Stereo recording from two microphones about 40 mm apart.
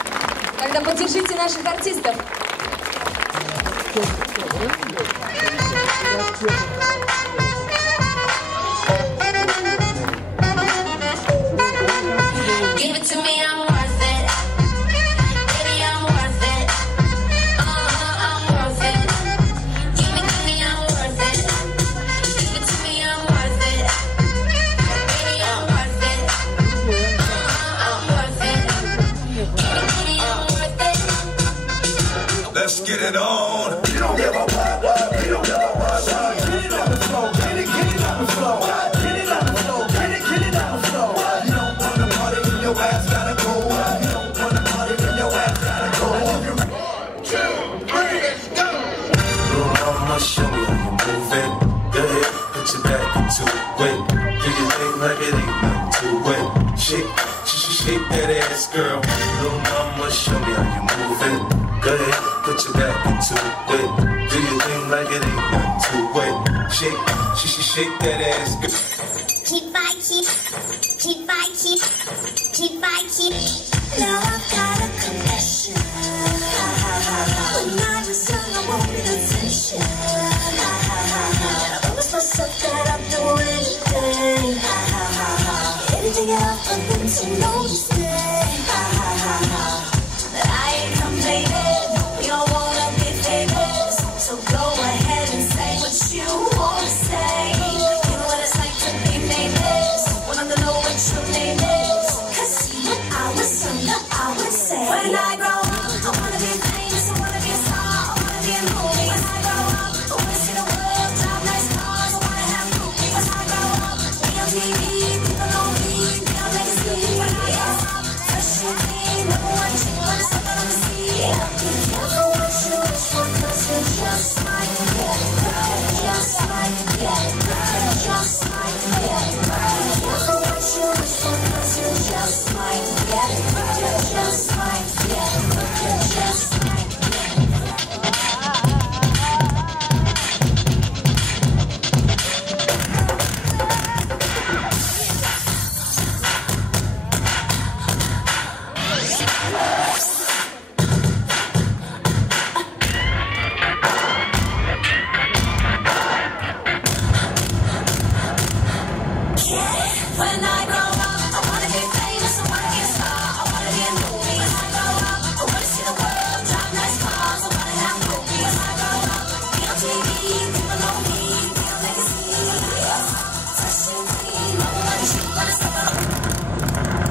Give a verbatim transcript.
Тогда поддержите наших артистов. Give it to me, I'm worth it. Baby, I'm worth it. Uh-huh, I'm worth it. Give it to me, I'm worth it. Give it to me, I'm worth it. Baby, I'm worth it. Uh-huh, I'm worth it. Give it to me, I'm worth it. Let's get it on. We don't give a what, what. We don't give a what, what. Get it on the floor. Get it, get it on the floor. Get it on the floor. Get it, get it on the floor. You don't want to party, then your ass gotta go. You don't want to party, then your ass gotta go. One, two, three, let's go. Little mama, show me how you move it. Go ahead, put your back into it. Wait, do your thing like it ain't nothing to it. Shake, shake, shake that ass, girl. Little mama, show me how you move it. Go ahead, put your back into it. Wait, do your thing like it ain't nothing to it. Shake, shake, shake that ass, girl. Keep by keep, keep by keep, keep by keep. Now I've got a connection. When I was young, I wanted attention. I promised myself that I'd do anything, anything else but them to notice me. But I ain't complaining. We all wanna be famous, so go ahead and say what you wanna say. You know what it's like to be famous. Wanna know what your name is? Cause when I was younger, I would say, when I grow up, I wanna be famous, I wanna be a star, I wanna be a movie. When I grow up, I wanna see the world, drive nice cars, I wanna have movies. When I grow up, be on T V, people know me, be on legacy. When I grow up, fresh and clean, number one chick, wanna step out on the scene. Be careful what you wish for, cause you're just like that, just like that, just like that. Be careful what you wish for, cause you're just like that, just like that, just like that. When I grow up, I wanna be famous, I wanna be a star, I wanna be a movie. When I grow up, I wanna see the world, drive nice cars, I wanna have movies. When I grow up, be on T V, people know me, be on legacy. Fresh and clean, no one, you wanna step up.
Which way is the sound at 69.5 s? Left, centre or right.
Left.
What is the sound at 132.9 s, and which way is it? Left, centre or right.
Music, centre.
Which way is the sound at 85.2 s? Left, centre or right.
Centre.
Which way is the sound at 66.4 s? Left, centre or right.
Left.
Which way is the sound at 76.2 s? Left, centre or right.
Left.